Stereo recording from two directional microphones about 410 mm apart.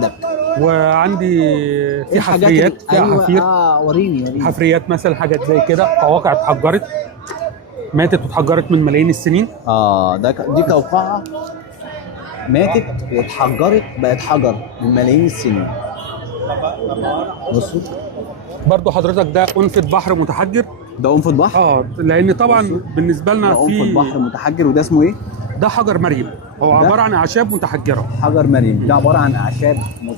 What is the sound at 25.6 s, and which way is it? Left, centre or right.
Speech, right.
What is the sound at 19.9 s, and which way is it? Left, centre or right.
Speech, right.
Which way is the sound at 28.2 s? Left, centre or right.
Left.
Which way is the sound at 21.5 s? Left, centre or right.
Right.